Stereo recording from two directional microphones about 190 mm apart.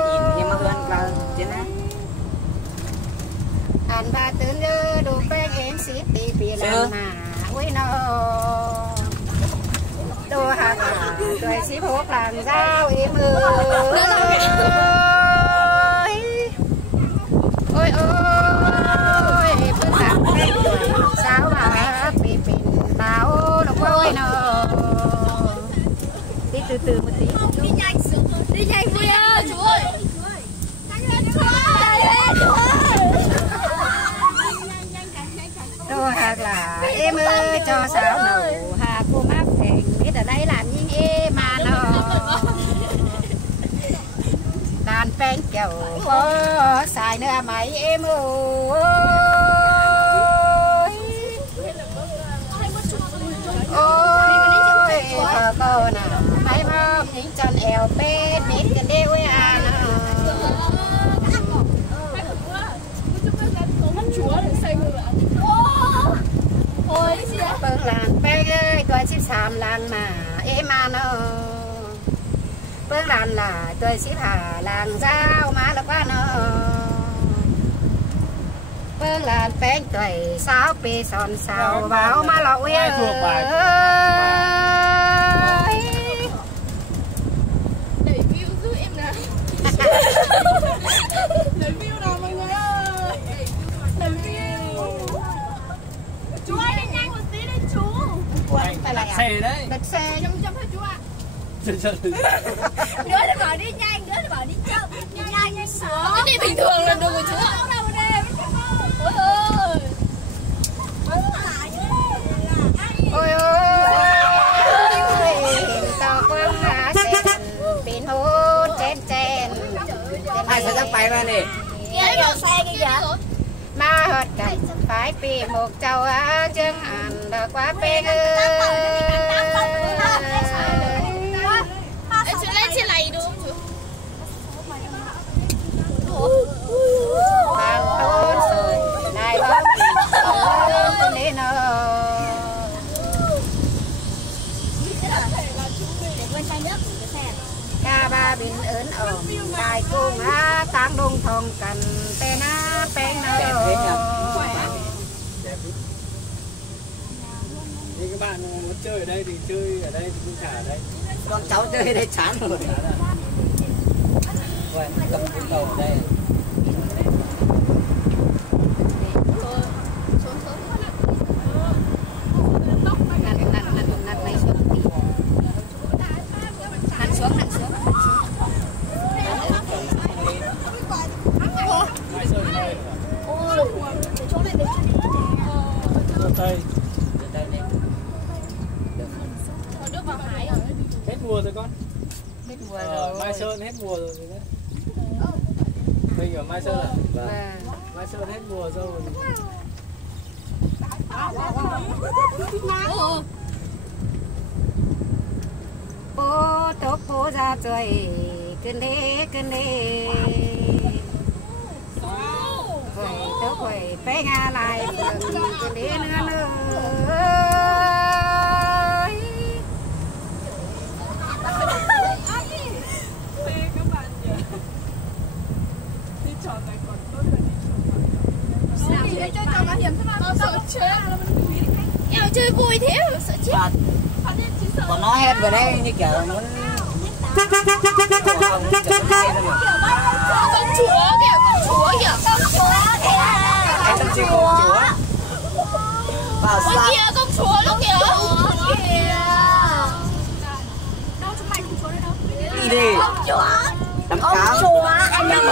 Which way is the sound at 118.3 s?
Centre (ahead or behind).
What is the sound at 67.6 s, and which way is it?
Vehicle, 10° left (ahead or behind).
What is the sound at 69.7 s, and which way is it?
Music, 10° left (ahead or behind).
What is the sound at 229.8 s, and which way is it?
Speech, 15° left (ahead or behind).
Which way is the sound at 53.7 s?
20° left (ahead or behind).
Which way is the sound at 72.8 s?
10° left (ahead or behind).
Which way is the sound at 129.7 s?
5° left (ahead or behind).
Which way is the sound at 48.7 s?
15° left (ahead or behind).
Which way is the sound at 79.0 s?
Centre (ahead or behind).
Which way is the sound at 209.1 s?
15° left (ahead or behind).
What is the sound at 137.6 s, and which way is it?
Vehicle, 5° left (ahead or behind).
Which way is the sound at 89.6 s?
35° right (ahead or behind).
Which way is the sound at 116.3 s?
10° right (ahead or behind).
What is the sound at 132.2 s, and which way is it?
Vehicle, 50° right (ahead or behind).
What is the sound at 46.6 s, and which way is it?
Music, 5° left (ahead or behind).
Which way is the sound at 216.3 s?
10° left (ahead or behind).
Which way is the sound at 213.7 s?
10° left (ahead or behind).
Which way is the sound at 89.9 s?
15° right (ahead or behind).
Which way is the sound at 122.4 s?
25° right (ahead or behind).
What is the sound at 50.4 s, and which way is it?
Howl, 20° left (ahead or behind).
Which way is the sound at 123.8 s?
5° left (ahead or behind).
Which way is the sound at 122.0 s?
25° right (ahead or behind).